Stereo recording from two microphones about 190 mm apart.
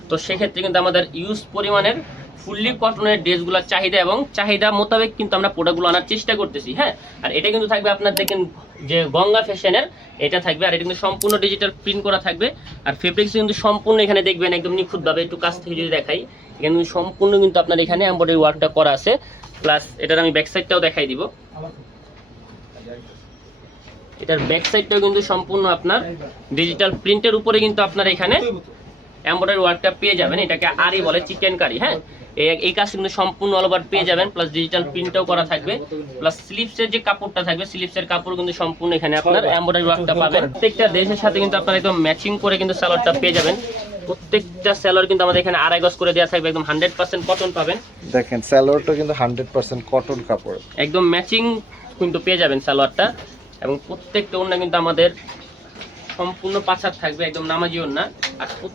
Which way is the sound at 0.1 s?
Centre (ahead or behind).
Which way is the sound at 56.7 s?
5° right (ahead or behind).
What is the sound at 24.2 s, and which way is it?
Speech, 20° right (ahead or behind).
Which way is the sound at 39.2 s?
20° right (ahead or behind).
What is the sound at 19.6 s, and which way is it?
Speech, 10° right (ahead or behind).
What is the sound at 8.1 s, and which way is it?
Speech, centre (ahead or behind).